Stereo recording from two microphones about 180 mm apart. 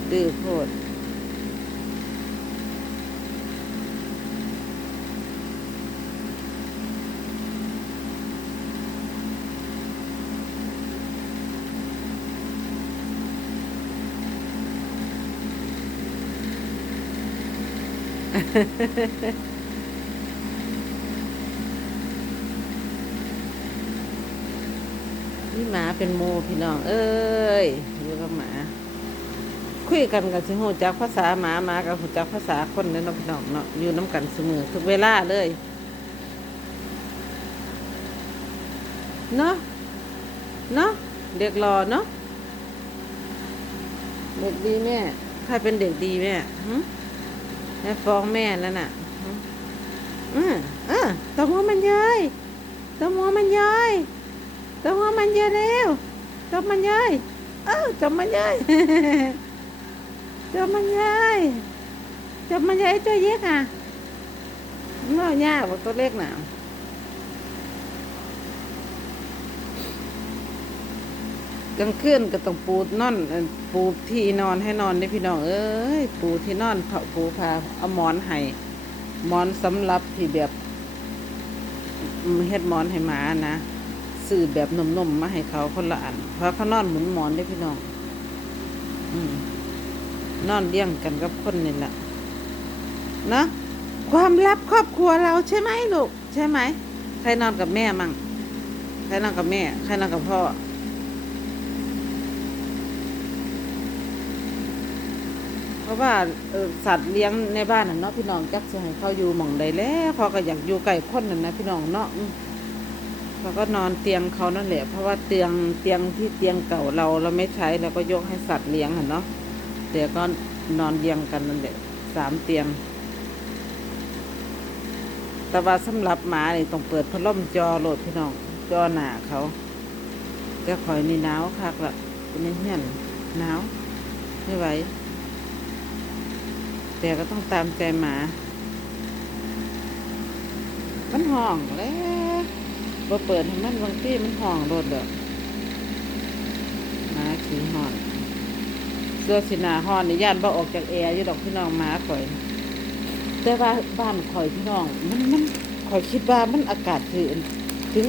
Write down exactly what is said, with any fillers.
ดื้อโพดนี่หมาเป็นโมพี่น้องเอ้ยอยู่กับหมาคุยกันกับสิหูจักภาษาหมาหมากับหูจักภาษาคนเนาะพี่น้องเนาะอยู่น้ำกันเสมอทุกเวลาเลยเนาะเนาะเด็กรอเนาะเด็กดีแม่ใครเป็นเด็กดีแม่แม่ฟ้องแม่แล้วน่ะอือเออตัวหัวมันย้อยตัวหัวมันย้อยตัวหัวมันเยอะแล้วตัวมันย้อยเออตัวมันย้อยตัวมันย้อยตัวมันย้อยตัวเล็กอ่ะเมื่อยากกว่าตัวเล็กหนากลางคืนก็ต้องปูนอนปูที่นอนให้นอนได้พี่น้องเอ้ยปูที่นอนเผาปูพาเอาหมอนให้หมอนสำหรับที่แบบเฮ็ดหมอนให้หมานะซื้อแบบนุ่มๆมาให้เขาคนละอันเพราะเขานอนหมุนหมอนได้พี่น้องอืมนอนเลี้ยงกันกับคนนี่แหละนะความลับครอบครัวเราใช่ไหมลูกใช่ไหมใครนอนกับแม่มั่งใครนอนกับแม่ใครนอนกับพ่อเพราะว่าสัตว์เลี้ยงในบ้านน่ะเนาะพี่น้องจักสิให้เขาอยู่หม่องใดแล้วเขาก็อยากอยู่ใกล้คนนั่นนะพี่น้องเนาะเขาก็นอนเตียงเขานั่นแหละเพราะว่าเตียงเตียงที่เตียงเก่าเราเราไม่ใช้เราก็ยกให้สัตว์เลี้ยงอ่ะเนาะแต่ก็นอนเรียงกันนั่นแหละสามเตียงแต่ว่าสำหรับหมาเนี่ยต้องเปิดพัดลมจอโหลดพี่น้องจอหนาเขาจะคอยนี่หนาวคักละเป็นเงี้ยหนาวไม่ไหวแต่ก็ต้องตามใจหมามันห่องแล้วพอเปิดให้มันบางทีมันห่องโดดเด้อหมาขี้ห่อนเสื้อสีหนาห่อนนี่ย่านบ่ออกจากแอร์อยู่ดอกพี่น้องหมาข่อยแต่ว่าบ้านข่อยพี่น้องมันมันข่อยคิดว่ามันอากาศถึงถึง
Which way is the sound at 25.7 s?
Centre (ahead or behind).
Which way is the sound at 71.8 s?
5° left (ahead or behind).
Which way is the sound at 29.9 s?
Centre (ahead or behind).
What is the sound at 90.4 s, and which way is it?
Speech, centre (ahead or behind).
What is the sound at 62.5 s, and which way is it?
Speech, 5° left (ahead or behind).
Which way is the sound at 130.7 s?
10° left (ahead or behind).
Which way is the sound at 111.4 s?
10° right (ahead or behind).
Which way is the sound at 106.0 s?
5° left (ahead or behind).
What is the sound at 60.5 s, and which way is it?
Speech, 5° left (ahead or behind).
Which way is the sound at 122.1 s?
5° left (ahead or behind).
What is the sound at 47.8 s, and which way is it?
Speech, centre (ahead or behind).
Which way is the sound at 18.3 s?
Centre (ahead or behind).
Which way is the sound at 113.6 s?
5° left (ahead or behind).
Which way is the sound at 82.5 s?
5° left (ahead or behind).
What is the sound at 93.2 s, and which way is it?
Speech, centre (ahead or behind).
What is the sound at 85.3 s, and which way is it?
Speech, centre (ahead or behind).